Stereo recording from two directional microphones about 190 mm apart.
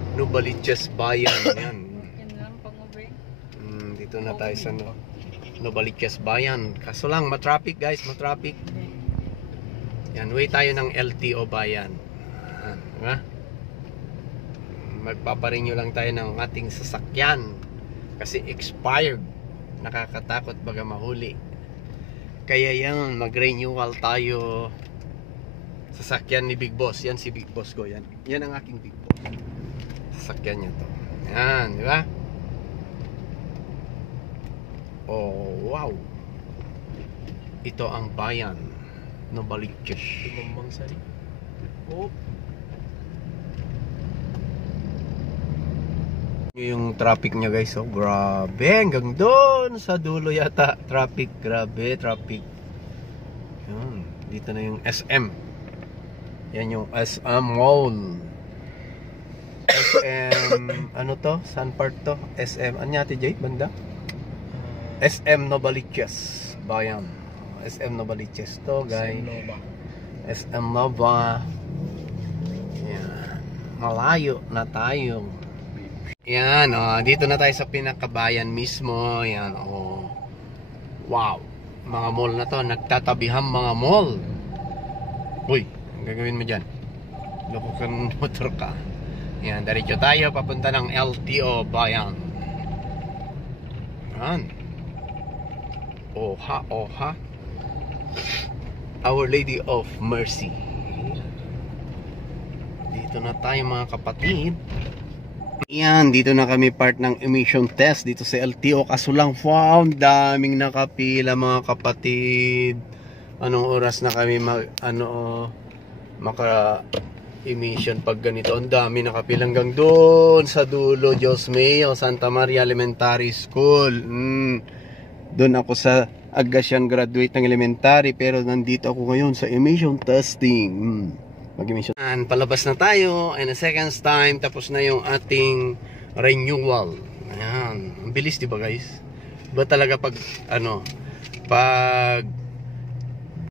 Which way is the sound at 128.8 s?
5° left (ahead or behind).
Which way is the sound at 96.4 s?
Centre (ahead or behind).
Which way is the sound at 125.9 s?
20° right (ahead or behind).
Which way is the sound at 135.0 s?
10° right (ahead or behind).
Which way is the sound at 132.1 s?
Centre (ahead or behind).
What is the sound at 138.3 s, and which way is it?
Speech, 5° right (ahead or behind).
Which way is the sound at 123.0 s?
10° right (ahead or behind).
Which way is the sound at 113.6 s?
20° right (ahead or behind).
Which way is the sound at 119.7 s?
10° right (ahead or behind).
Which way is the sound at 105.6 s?
Centre (ahead or behind).